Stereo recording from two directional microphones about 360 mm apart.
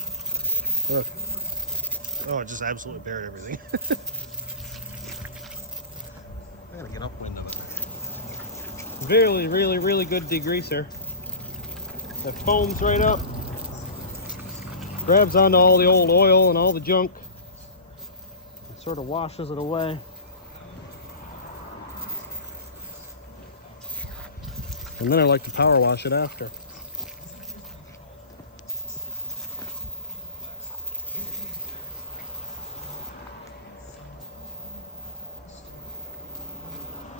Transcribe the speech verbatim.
Look. Oh, it just absolutely buried everything. I gotta get upwind of it. Really, really, really good degreaser. That foams right up. Grabs onto all the old oil and all the junk. And sort of washes it away. And then I like to power wash it after.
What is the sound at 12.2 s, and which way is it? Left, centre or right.
Speech, left.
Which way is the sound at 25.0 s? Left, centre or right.
Left.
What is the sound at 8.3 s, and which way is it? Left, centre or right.
Duck, centre.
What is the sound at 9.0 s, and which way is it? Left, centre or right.
Speech, left.